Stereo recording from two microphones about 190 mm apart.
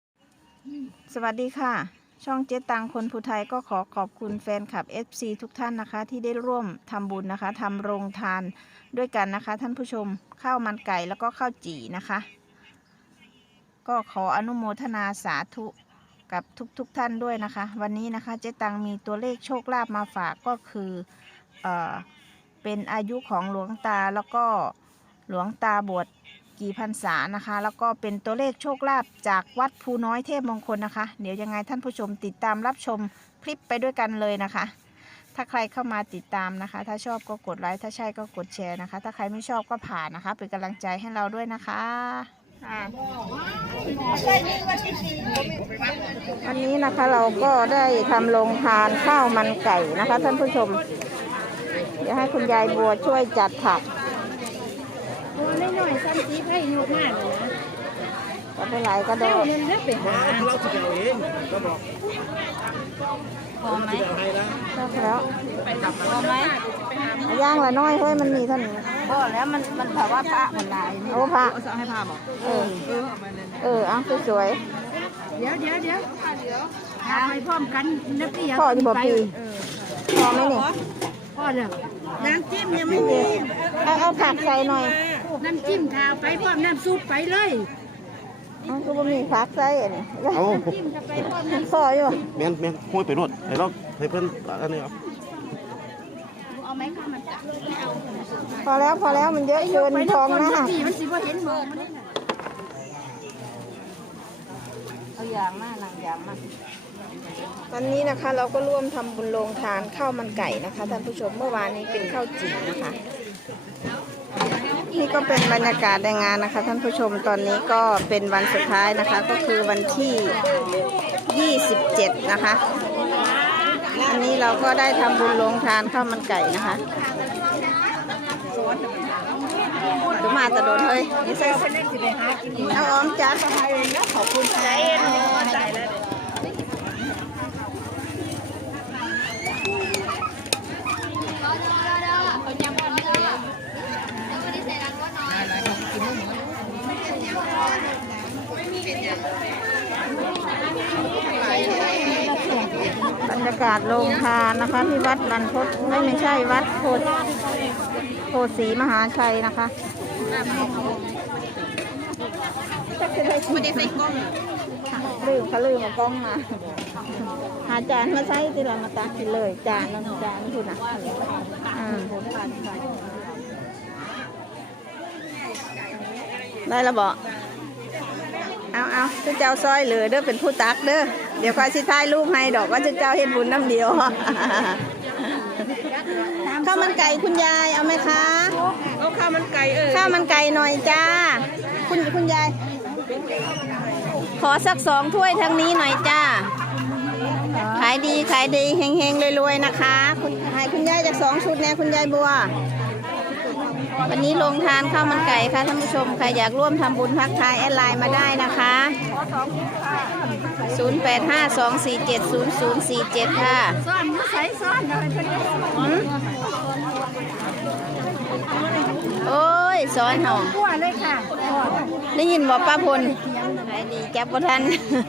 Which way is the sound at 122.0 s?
5° right (ahead or behind).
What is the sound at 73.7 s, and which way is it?
A woman's voice, 15° right (ahead or behind).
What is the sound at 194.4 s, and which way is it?
A woman's voice, 5° left (ahead or behind).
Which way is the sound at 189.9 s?
5° right (ahead or behind).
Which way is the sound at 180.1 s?
5° right (ahead or behind).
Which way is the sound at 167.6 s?
25° right (ahead or behind).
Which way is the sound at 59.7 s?
55° left (ahead or behind).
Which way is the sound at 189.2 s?
60° right (ahead or behind).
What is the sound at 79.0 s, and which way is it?
Speech, 10° left (ahead or behind).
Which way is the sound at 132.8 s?
15° right (ahead or behind).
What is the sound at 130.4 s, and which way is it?
Speech, 5° right (ahead or behind).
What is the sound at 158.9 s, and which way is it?
A woman's voice, 20° right (ahead or behind).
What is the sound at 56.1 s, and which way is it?
Speech, 45° left (ahead or behind).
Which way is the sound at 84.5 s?
25° right (ahead or behind).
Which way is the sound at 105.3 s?
15° right (ahead or behind).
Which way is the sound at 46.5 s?
5° right (ahead or behind).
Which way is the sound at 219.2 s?
Centre (ahead or behind).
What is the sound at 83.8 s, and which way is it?
A woman's voice, 15° right (ahead or behind).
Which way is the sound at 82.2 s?
50° right (ahead or behind).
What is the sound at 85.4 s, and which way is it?
Speech, 60° right (ahead or behind).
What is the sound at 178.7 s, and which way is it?
Speech, 10° right (ahead or behind).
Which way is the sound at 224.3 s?
Centre (ahead or behind).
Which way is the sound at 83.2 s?
40° right (ahead or behind).